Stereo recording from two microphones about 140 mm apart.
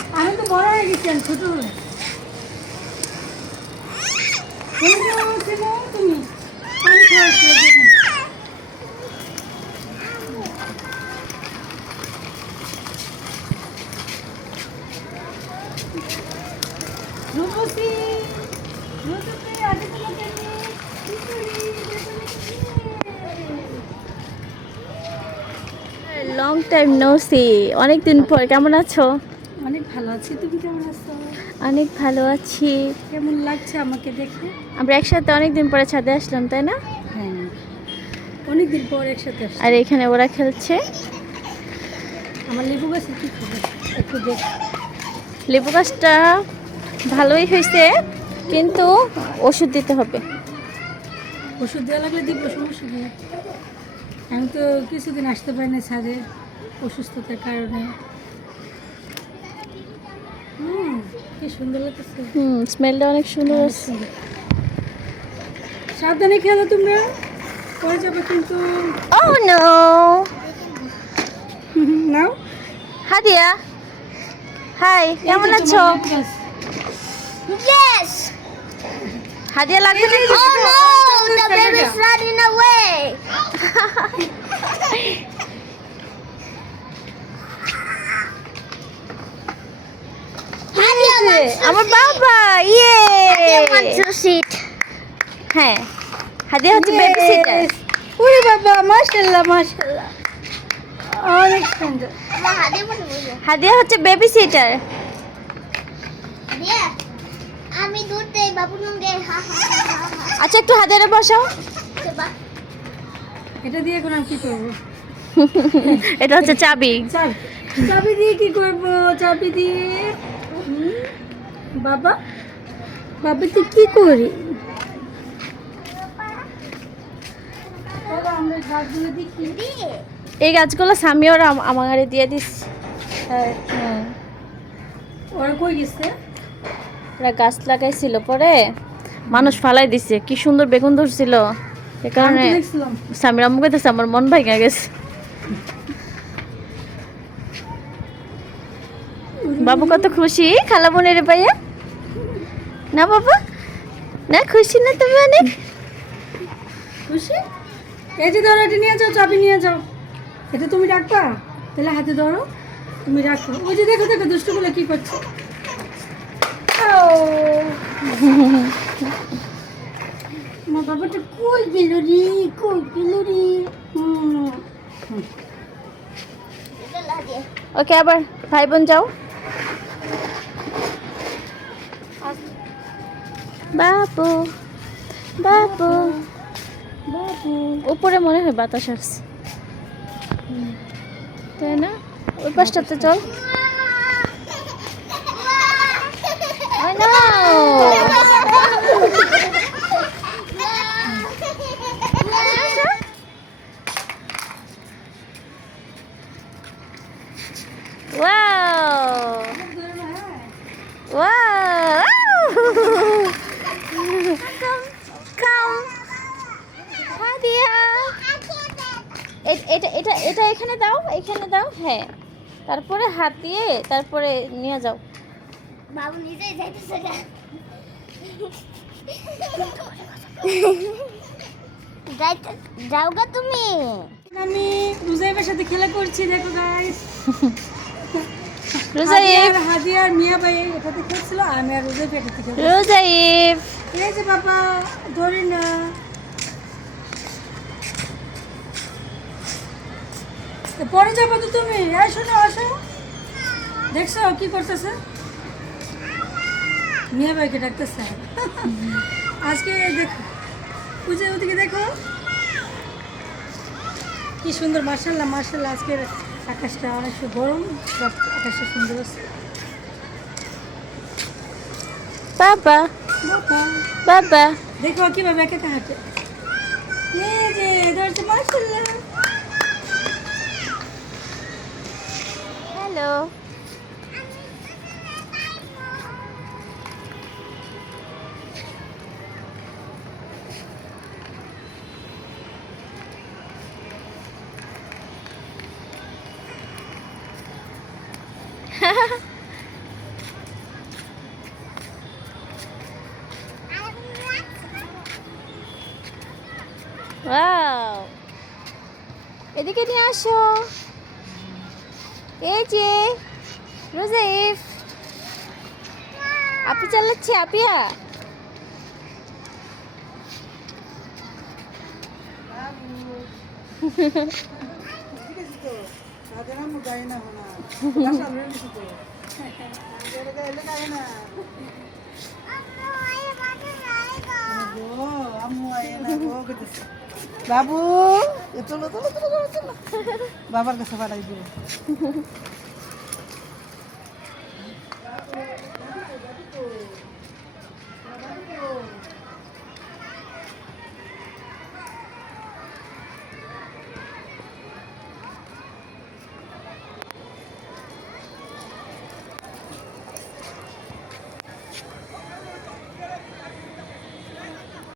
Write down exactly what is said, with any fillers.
আমি তো বড় হয়ে গেছি, আমি ছোট হয়ে তুমি পানি খাওয়াচ্ছ। রূপসী রূপসী আগে তোমাকে লং টাইম নো সি, অনেকদিন পর। কেমন আছো? অনেক ভালো আছি, তুমি কেমন আছো? অনেক ভালো আছি। কেমন লাগছে আমাকে দেখে? আমরা একসাথে অনেকদিন পরে ছাদে আসলাম, তাই না? হ্যাঁ, অনেকদিন পর একসাথে আসলাম। আর এখানে ওরা খেলছে। আমার লেবু গাছে কি খবর একটু দেখ। লেবু গাছটা ভালোই হয়েছে, কিন্তু ওষুধ দিতে হবে। ওষুধ দেওয়া লাগলে দিব, সমস্যা নেই। আমি তো কিছুদিন আসতে পারি না ছাদে অসুস্থতার কারণে। হুম, কি সুন্দর লাগছে। হুম, স্মেলটা অনেক সুন্দর আছে। সাবধানে খেলো তোমরা, পড়ে যাবে কিন্তু। ও নো, নাও হাদিয়া। হাই, কেমন আছো? Yes. হাদিয়া লাগবে না? Oh no, the baby's running away. আমার বাবা, ইয়ে হ্যাঁ, হাদিয়া হচ্ছে বেবি সিটার। ওরে বাবা, মাশাআল্লাহ মাশাআল্লাহ, অনেক সুন্দর। হাদিয়া হচ্ছে বেবি সিটার। আমি দুধ দেই বাবু নঙ্গে। আচ্ছা, একটু হাদিয়ারে বসাও। এটা দিয়ে কোন কি করব? এটা হচ্ছে চাবি। চাবি দিয়ে কি করব? চাবি দিয়ে বাবা বাবা তুই কি করি? এই গাছগুলো স্বামী ওরা আমার ঘরে দিয়ে দিস। হ্যাঁ, ওরা কই গেছে? ওরা গাছ লাগাইছিল, পরে মানুষ ফালাই দিছে। কি সুন্দর বেগুন ধরছিল, এ কারণে স্বামীর আম্মু কইতেছে আমার মন ভাঙা গেছে। বাবু কত খুশি খালা বোনের পাইয়া, না বাবা? না খুশি না তুমি? অনেক খুশি। এই যে ধরো, এটা নিয়ে যাও, চাবি নিয়ে যাও। এটা তুমি রাখবা, তাহলে হাতে ধরো, তুমি রাখো। ওই যে দেখো দেখো দুষ্টু বলে কি করছে। মা বাবাটা কই গেল রে, কই গেল রে? ওকে, আবার ভাই বোন যাও। বাবু বাবু বাবু উপরে মনে হয় বাতাস আসছে তাই না? ওই পাশটাতে চল। এটা এটা এটা এখানে দাও, এখানে দাও। হ্যাঁ, তারপরে হাত দিয়ে তারপরে নিয়ে যাও। বাবু নিজেই যাইতেছে না। যাইতে যাও গা তুমি। আমি রুজাইবার সাথে খেলা করছি, দেখো গাইস। রুজাইব হাদিয়া আর মিয়া ভাই এটাতে খেলছিল, আমি আর রুজাইব এটাতে খেলছি। রুজাইব এই যে বাবা ধরে না। পরে যাবো তো তুমি। এই শোনো, আসো। দেখছো কি করতেছে? মিয়া ভাইকে ডাকতেছে আজকে। দেখো পূজা ওদিকে দেখো কি সুন্দর। মাশাআল্লাহ মাশাআল্লাহ, আজকের আকাশটা অনেক গরম, আকাশটা সুন্দর আছে। বাবা বাবা বাবা দেখো কিভাবে একা একা হাঁটে। এই যে ধরছে, মাশাআল্লাহ। হ্যালো, ওয়াও, এদিকে নিয়ে আসো। এই যে রুজাইব আপি চালাচ্ছে। আপিয়া বাবু চলো চলো চলো চলো, বাবার কাছে পাঠাই দিব।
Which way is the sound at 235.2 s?
30° left (ahead or behind).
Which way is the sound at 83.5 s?
20° left (ahead or behind).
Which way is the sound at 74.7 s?
15° left (ahead or behind).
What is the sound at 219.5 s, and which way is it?
A child's voice, 25° left (ahead or behind).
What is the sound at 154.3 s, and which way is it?
Speech, 5° left (ahead or behind).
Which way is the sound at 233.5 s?
15° left (ahead or behind).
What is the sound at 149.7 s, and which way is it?
A woman's voice, 15° left (ahead or behind).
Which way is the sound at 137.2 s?
25° left (ahead or behind).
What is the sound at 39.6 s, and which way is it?
Speech, centre (ahead or behind).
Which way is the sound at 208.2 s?
10° left (ahead or behind).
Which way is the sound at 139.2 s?
10° left (ahead or behind).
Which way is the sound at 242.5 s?
15° left (ahead or behind).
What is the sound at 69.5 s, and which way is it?
Dog, 15° left (ahead or behind).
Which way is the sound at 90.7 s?
30° left (ahead or behind).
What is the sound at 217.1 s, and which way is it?
Children playing, 25° left (ahead or behind).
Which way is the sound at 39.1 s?
15° left (ahead or behind).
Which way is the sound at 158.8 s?
90° left.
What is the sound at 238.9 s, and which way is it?
A child's voice, 5° left (ahead or behind).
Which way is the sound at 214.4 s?
10° left (ahead or behind).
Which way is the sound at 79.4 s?
15° left (ahead or behind).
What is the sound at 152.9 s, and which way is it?
A woman's voice, 10° left (ahead or behind).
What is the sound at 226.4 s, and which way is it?
A child's voice, 50° left (ahead or behind).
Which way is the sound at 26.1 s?
25° left (ahead or behind).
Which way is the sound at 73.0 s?
20° left (ahead or behind).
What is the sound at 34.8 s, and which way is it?
A woman's voice, 10° left (ahead or behind).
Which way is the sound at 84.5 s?
15° left (ahead or behind).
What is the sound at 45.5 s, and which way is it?
Speech, centre (ahead or behind).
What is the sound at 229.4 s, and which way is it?
Laughter, 90° right.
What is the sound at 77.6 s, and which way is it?
A child's voice, 25° left (ahead or behind).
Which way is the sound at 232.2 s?
35° left (ahead or behind).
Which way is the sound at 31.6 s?
20° left (ahead or behind).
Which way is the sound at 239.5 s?
30° left (ahead or behind).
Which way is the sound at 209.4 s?
5° right (ahead or behind).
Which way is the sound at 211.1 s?
5° left (ahead or behind).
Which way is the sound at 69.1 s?
40° left (ahead or behind).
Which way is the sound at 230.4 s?
5° right (ahead or behind).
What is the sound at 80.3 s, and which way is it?
A child's voice, 15° right (ahead or behind).